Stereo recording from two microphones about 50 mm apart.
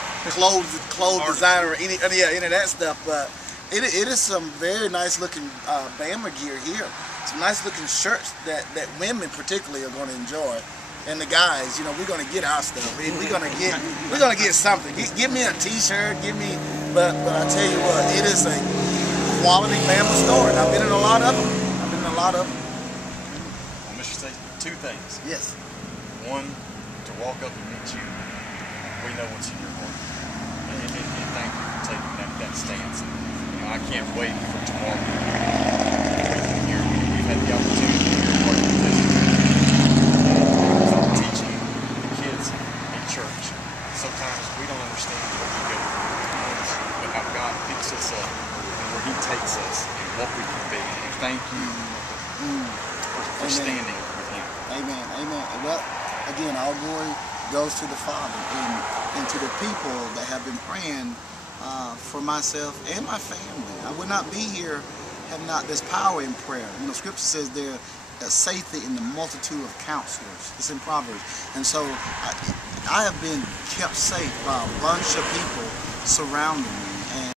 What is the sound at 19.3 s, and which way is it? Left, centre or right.
Speech, centre.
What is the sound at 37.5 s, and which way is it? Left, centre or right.
Vehicle, left.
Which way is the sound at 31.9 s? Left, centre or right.
Centre.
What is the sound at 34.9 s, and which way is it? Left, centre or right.
Speech, left.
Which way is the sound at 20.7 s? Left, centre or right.
Centre.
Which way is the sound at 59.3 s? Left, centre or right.
Right.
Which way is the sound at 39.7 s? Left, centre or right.
Right.